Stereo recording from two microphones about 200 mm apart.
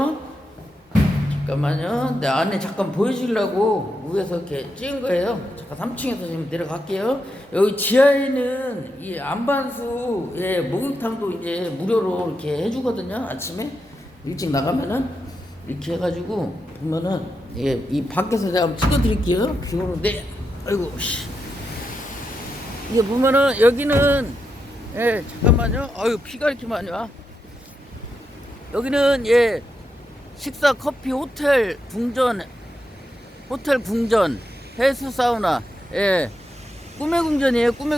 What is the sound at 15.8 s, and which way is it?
Speech, centre (ahead or behind).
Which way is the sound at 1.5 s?
5° left (ahead or behind).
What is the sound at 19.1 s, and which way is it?
Speech, 20° left (ahead or behind).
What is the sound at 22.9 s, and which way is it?
Speech, 10° right (ahead or behind).